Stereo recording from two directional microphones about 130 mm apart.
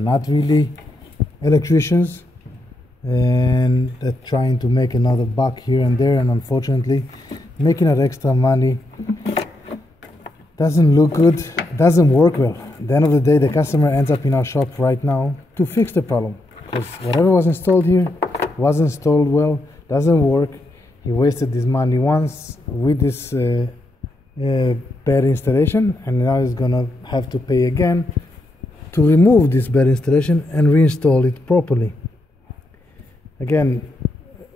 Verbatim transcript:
not really electricians, and they're trying to make another buck here and there, and unfortunately making that extra money doesn't look good, doesn't work well. At the end of the day, the customer ends up in our shop right now to fix the problem, because whatever was installed here was installed well, doesn't work. He wasted his money once with this uh, uh, bad installation, and now he's gonna have to pay again to remove this bad installation and reinstall it properly. Again,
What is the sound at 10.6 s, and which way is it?
Speech, 25° left (ahead or behind).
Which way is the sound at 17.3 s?
20° left (ahead or behind).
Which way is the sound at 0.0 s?
35° left (ahead or behind).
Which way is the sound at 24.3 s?
35° left (ahead or behind).